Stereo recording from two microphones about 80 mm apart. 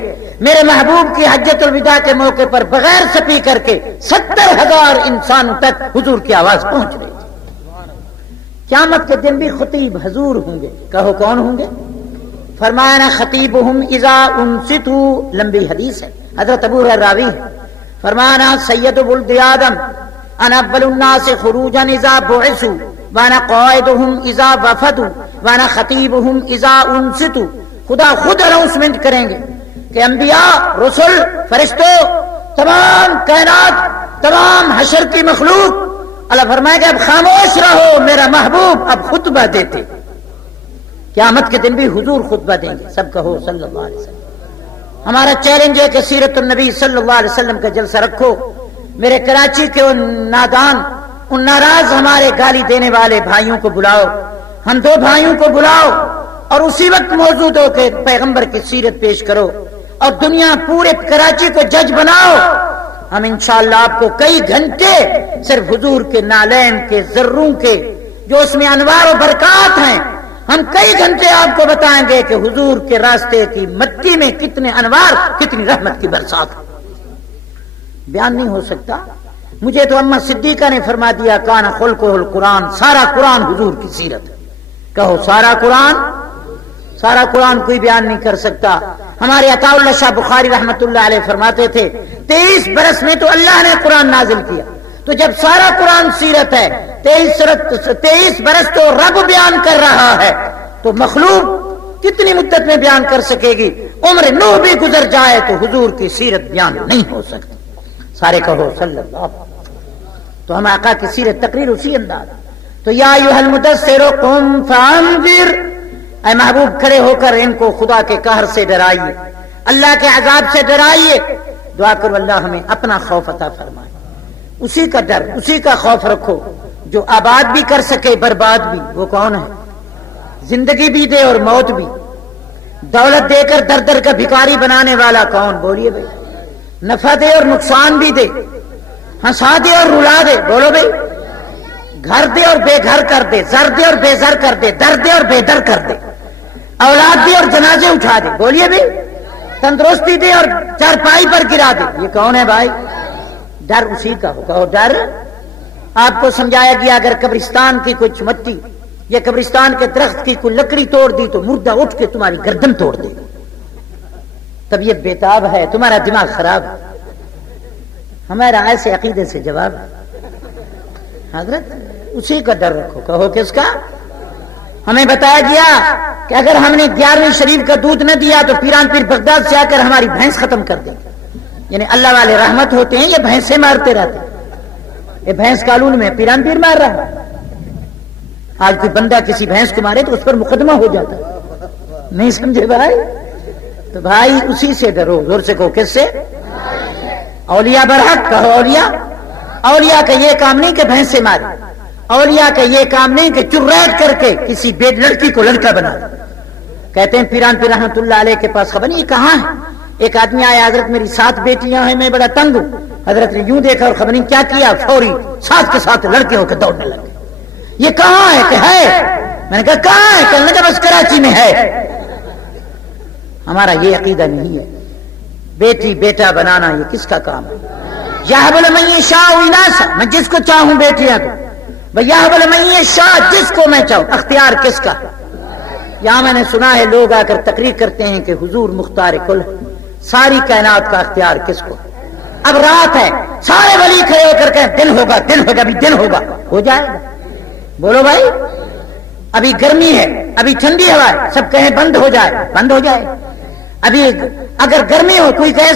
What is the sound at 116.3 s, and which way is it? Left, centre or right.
A man's voice, left.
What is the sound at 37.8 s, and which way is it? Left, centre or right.
A man's voice, left.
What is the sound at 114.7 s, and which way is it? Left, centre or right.
A man's voice, left.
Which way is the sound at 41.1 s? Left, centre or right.
Left.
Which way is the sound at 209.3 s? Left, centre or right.
Left.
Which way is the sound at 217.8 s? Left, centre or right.
Left.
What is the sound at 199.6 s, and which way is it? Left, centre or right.
A man's voice, left.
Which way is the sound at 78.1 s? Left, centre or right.
Left.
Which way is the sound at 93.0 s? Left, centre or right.
Left.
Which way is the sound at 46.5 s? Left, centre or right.
Left.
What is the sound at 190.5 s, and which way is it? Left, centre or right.
Speech, left.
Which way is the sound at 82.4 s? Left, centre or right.
Left.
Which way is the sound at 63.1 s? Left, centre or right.
Left.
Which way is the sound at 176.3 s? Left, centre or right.
Left.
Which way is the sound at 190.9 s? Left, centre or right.
Left.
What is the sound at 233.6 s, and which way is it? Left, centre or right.
A man's voice, left.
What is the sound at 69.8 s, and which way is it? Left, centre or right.
A man's voice, left.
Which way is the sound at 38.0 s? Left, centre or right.
Left.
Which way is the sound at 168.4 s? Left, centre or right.
Left.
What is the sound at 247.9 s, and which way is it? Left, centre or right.
A man's voice, left.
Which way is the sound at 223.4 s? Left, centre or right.
Left.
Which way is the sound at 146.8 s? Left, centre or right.
Left.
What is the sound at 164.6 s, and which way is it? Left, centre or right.
A man's voice, left.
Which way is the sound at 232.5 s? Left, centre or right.
Left.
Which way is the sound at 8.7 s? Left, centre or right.
Left.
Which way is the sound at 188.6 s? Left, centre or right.
Left.